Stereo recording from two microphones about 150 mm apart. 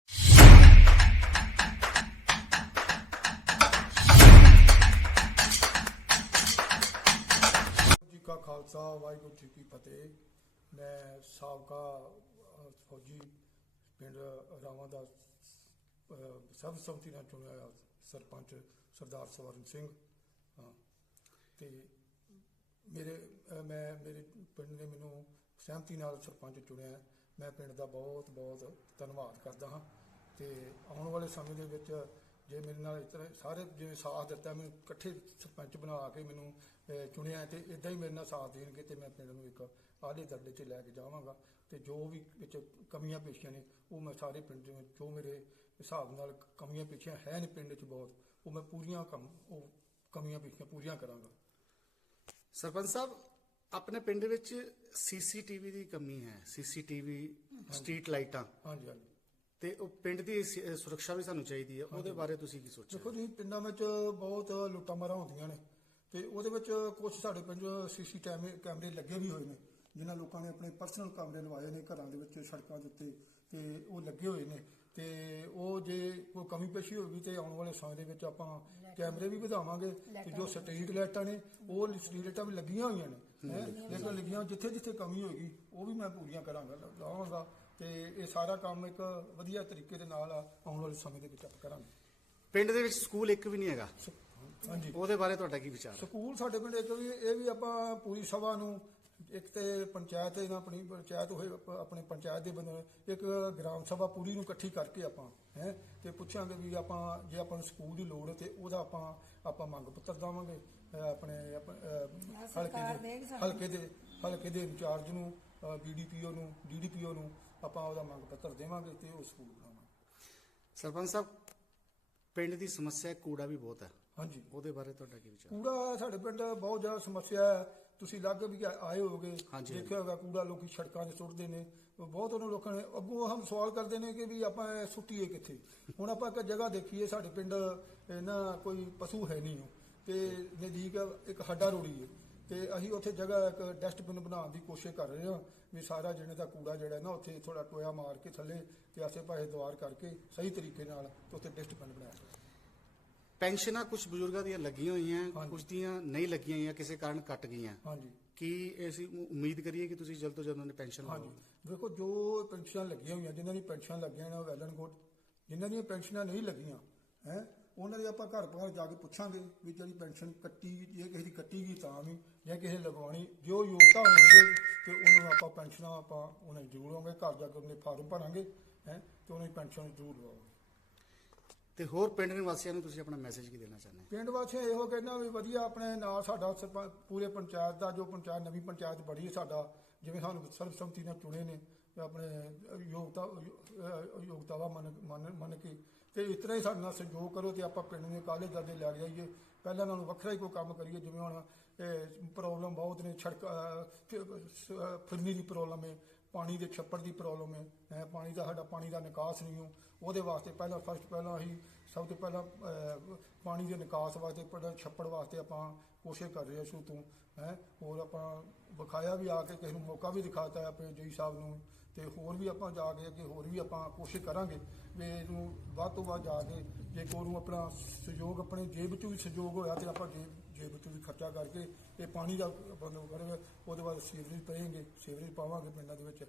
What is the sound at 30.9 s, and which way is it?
A man's voice, 10° left (ahead or behind).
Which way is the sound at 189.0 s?
5° left (ahead or behind).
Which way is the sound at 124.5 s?
Centre (ahead or behind).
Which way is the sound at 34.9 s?
5° left (ahead or behind).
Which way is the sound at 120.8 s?
Centre (ahead or behind).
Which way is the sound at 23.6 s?
5° left (ahead or behind).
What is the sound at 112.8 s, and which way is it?
A woman's voice, 15° right (ahead or behind).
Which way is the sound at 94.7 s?
15° left (ahead or behind).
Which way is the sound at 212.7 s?
5° left (ahead or behind).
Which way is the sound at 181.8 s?
Centre (ahead or behind).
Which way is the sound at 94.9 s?
Centre (ahead or behind).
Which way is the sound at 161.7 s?
10° left (ahead or behind).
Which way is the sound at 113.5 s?
10° left (ahead or behind).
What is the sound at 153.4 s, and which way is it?
A man's voice, centre (ahead or behind).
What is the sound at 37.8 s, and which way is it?
A man's voice, 10° left (ahead or behind).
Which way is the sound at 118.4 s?
10° left (ahead or behind).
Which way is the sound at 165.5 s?
10° left (ahead or behind).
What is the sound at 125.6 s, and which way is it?
Speech, 10° left (ahead or behind).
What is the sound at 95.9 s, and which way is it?
Speech, 10° left (ahead or behind).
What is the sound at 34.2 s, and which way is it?
A man's voice, 10° left (ahead or behind).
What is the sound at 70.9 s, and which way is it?
A man's voice, 20° left (ahead or behind).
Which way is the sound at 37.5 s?
Centre (ahead or behind).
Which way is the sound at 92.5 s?
Centre (ahead or behind).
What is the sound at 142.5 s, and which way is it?
Speech, 10° left (ahead or behind).